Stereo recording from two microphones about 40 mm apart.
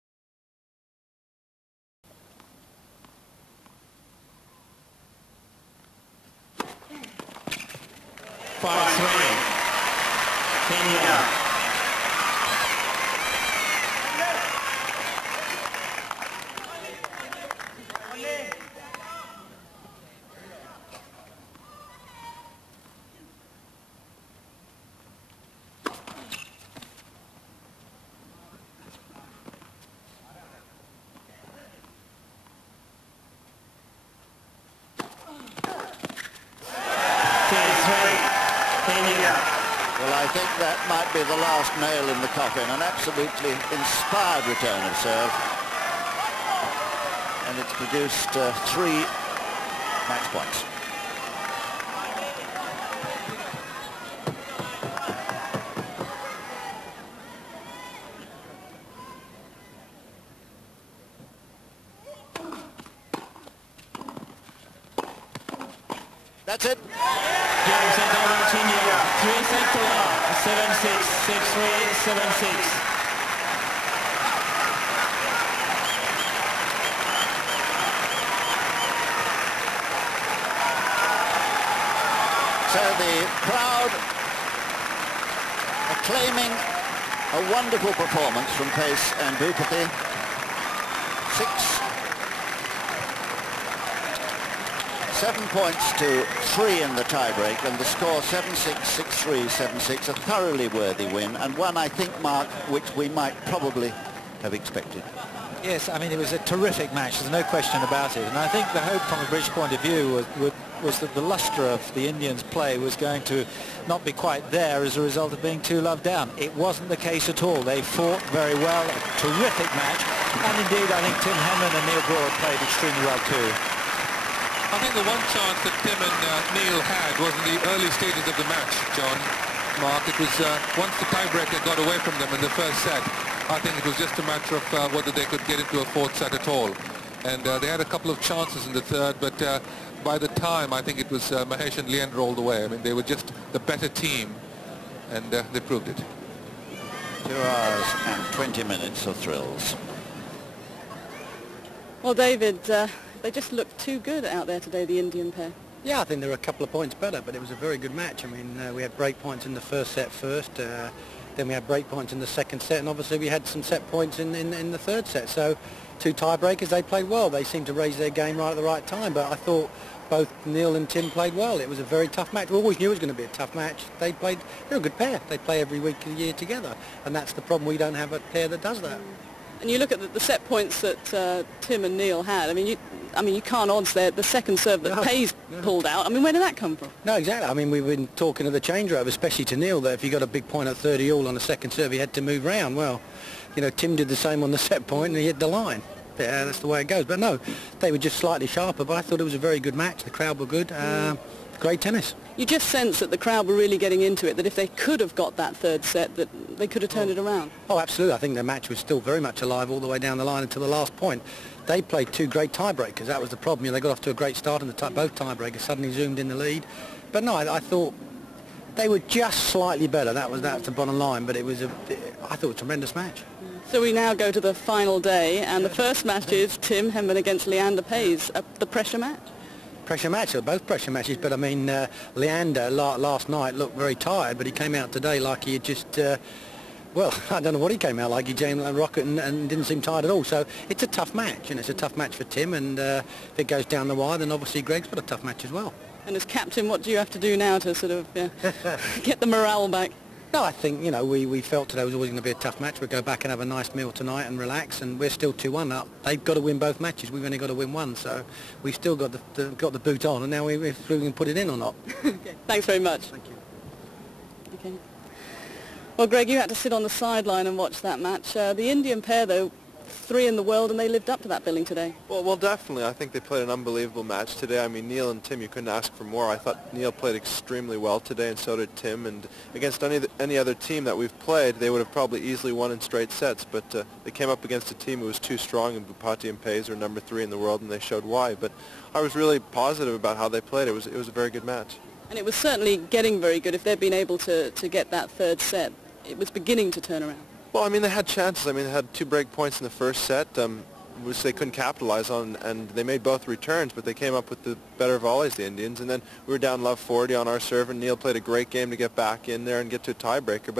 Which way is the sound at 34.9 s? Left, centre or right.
Centre.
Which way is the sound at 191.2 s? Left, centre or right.
Centre.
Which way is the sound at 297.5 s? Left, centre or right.
Centre.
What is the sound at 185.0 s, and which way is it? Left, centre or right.
Speech, centre.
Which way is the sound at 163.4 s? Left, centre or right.
Centre.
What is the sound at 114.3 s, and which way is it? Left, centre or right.
Speech, centre.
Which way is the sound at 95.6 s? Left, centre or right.
Centre.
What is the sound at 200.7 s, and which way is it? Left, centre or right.
Speech, centre.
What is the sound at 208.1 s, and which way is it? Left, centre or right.
Speech, centre.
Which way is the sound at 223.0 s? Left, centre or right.
Centre.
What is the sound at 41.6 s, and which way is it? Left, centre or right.
Speech, centre.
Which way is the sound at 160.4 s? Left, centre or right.
Centre.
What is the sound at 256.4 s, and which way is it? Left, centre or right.
Speech, centre.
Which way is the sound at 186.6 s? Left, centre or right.
Centre.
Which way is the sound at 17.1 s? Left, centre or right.
Centre.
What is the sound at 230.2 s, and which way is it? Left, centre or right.
Speech, centre.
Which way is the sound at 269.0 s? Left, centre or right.
Centre.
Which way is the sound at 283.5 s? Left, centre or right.
Centre.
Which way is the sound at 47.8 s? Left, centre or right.
Centre.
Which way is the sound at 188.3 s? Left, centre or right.
Centre.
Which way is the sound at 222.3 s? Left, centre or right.
Centre.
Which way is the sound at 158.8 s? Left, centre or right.
Centre.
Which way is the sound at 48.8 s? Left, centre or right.
Centre.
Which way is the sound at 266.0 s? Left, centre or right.
Centre.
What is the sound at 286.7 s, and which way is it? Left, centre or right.
Speech, centre.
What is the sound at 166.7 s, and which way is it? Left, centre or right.
Speech, centre.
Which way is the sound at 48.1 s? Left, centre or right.
Left.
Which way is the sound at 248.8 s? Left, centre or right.
Centre.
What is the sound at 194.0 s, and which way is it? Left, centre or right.
Speech, left.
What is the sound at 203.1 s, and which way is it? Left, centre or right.
Speech, centre.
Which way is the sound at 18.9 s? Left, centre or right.
Centre.